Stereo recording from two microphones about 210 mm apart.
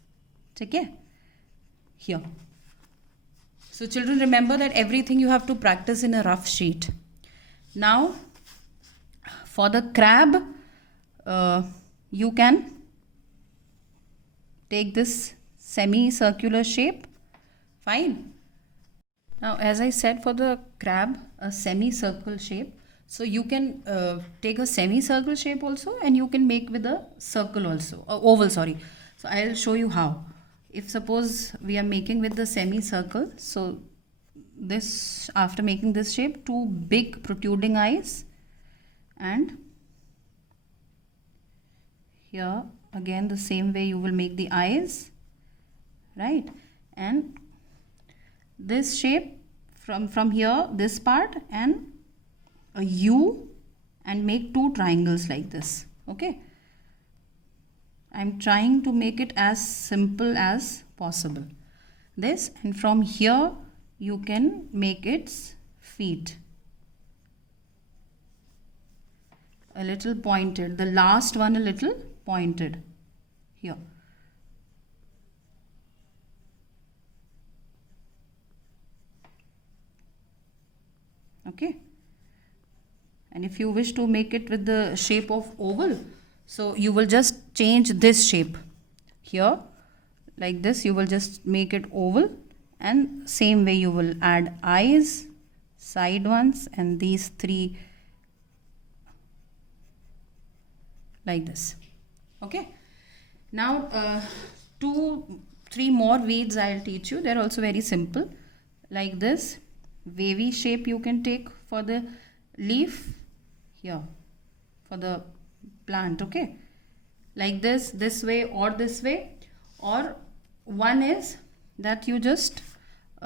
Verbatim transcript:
ठीक है, here. So children, remember that everything you have to practice in a rough sheet. Now for the crab, uh, you can take this semi-circular shape. Fine. Now as I said, for the crab, a semi-circle shape. So you can uh, take a semi-circle shape also, and you can make with a circle also, uh, oval, sorry. So I'll show you how. If suppose we are making with the semicircle, so this, after making this shape, two big protruding eyes, and here again the same way you will make the eyes, right? And this shape from from here, this part, and a U, and make two triangles like this. Okay, I'm trying to make it as simple as possible. This, and from here you can make its feet a little pointed, the last one a little pointed here. Okay, and if you wish to make it with the shape of oval, so you will just change this shape here like this. You will just make it oval, and same way you will add eyes, side ones, and these three like this. Okay, now uh, two three more weeds I'll teach you. They're also very simple, like this wavy shape you can take for the leaf here, for the plant. Okay, like this, this way or this way, or one is that you just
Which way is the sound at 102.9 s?
55° right (ahead or behind).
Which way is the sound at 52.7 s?
45° right (ahead or behind).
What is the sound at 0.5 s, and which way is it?
Speech, 50° right (ahead or behind).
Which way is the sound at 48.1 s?
55° right (ahead or behind).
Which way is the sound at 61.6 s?
55° right (ahead or behind).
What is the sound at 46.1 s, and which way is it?
Speech, 50° right (ahead or behind).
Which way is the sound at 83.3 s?
45° right (ahead or behind).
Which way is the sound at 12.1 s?
50° right (ahead or behind).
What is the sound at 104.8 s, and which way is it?
A woman's voice, 55° right (ahead or behind).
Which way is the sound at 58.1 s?
50° right (ahead or behind).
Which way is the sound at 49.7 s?
50° right (ahead or behind).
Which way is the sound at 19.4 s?
55° right (ahead or behind).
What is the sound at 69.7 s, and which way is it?
A woman's voice, 55° right (ahead or behind).